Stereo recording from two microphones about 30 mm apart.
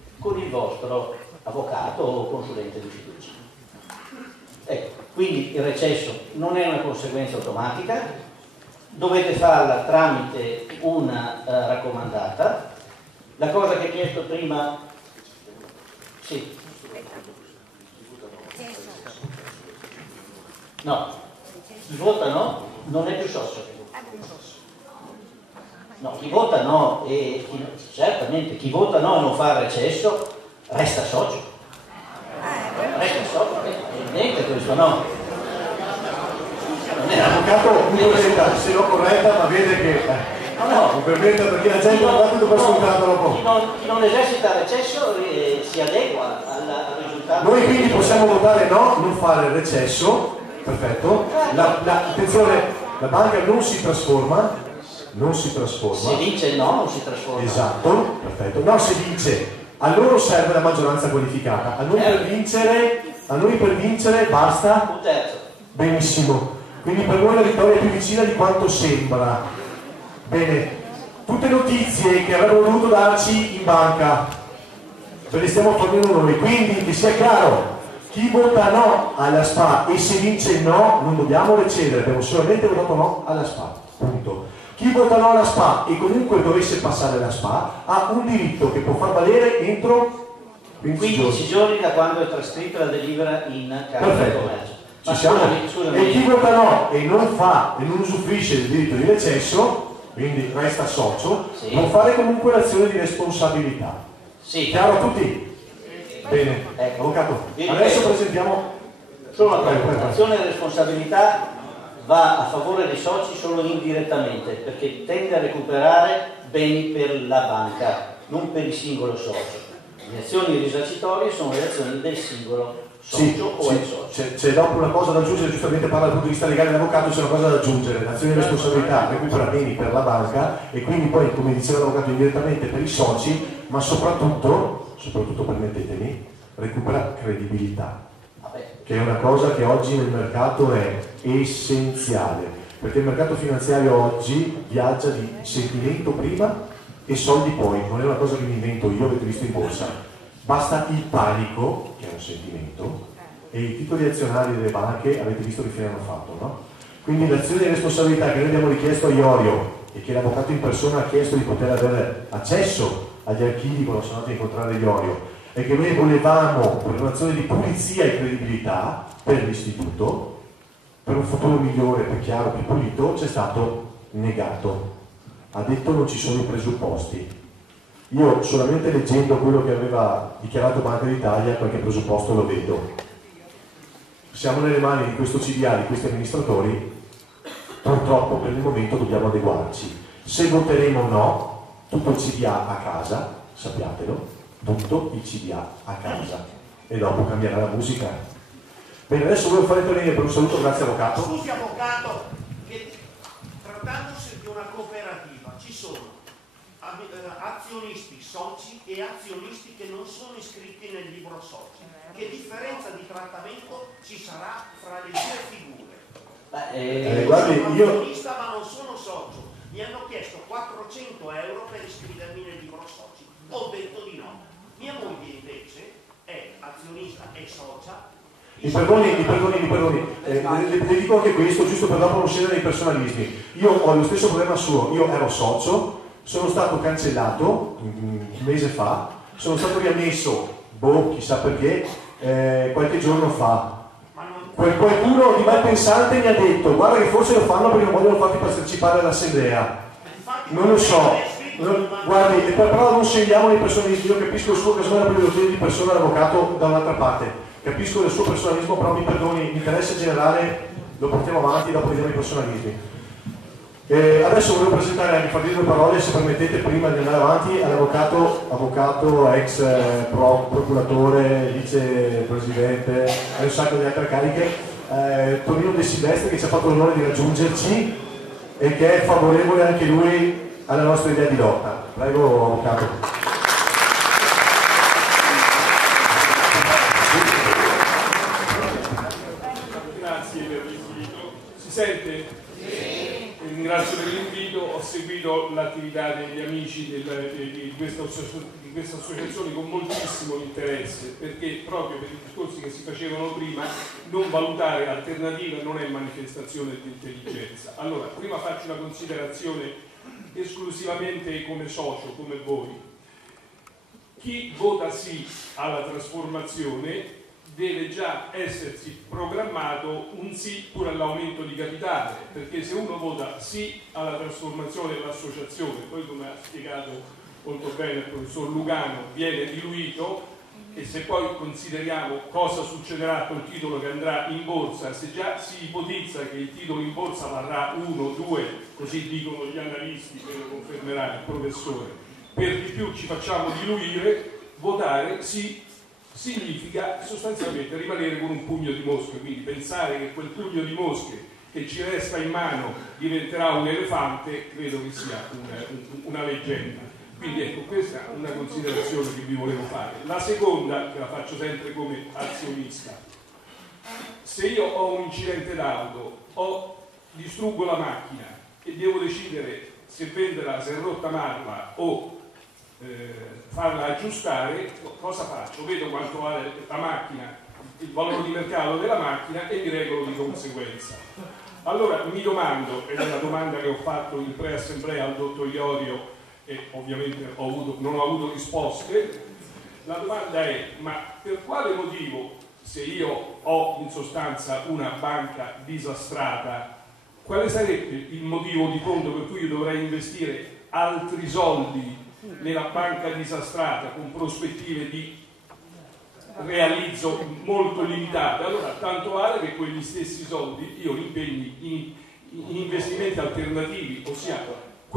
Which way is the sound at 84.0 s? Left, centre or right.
Centre.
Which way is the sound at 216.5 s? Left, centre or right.
Left.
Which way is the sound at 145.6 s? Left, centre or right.
Centre.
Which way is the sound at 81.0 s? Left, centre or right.
Left.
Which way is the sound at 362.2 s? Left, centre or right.
Left.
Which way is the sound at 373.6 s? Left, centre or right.
Centre.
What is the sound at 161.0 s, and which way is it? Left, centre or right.
A man's voice, left.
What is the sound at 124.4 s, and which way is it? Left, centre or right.
A man's voice, left.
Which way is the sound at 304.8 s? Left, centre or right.
Centre.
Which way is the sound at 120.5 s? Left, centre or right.
Left.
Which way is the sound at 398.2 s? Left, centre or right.
Left.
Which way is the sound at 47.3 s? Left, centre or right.
Left.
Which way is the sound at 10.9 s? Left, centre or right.
Left.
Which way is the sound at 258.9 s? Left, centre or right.
Left.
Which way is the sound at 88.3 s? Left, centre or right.
Left.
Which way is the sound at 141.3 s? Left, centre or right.
Left.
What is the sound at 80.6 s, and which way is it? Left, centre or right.
Speech, left.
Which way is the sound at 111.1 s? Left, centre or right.
Left.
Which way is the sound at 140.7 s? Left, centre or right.
Centre.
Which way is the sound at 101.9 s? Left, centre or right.
Centre.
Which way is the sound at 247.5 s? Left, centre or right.
Left.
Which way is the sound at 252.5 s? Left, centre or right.
Left.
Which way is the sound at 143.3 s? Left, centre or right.
Left.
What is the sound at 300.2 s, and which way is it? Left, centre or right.
A man's voice, left.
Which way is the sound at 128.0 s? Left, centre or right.
Left.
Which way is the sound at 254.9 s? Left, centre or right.
Left.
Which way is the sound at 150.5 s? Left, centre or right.
Left.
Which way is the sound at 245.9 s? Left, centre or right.
Left.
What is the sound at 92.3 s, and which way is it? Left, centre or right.
A man's voice, centre.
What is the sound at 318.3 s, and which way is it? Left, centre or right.
A man's voice, centre.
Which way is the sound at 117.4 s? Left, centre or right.
Left.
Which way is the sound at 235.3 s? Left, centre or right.
Centre.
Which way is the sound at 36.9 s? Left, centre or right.
Centre.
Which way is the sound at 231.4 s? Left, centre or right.
Centre.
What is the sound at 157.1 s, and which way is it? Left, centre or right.
A man's voice, left.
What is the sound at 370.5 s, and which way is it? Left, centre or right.
A man's voice, left.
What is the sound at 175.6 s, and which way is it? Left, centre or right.
A man's voice, left.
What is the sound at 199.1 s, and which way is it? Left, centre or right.
A man's voice, centre.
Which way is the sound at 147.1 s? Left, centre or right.
Left.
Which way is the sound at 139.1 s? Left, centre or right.
Left.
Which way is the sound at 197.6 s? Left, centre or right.
Centre.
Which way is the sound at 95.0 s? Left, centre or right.
Left.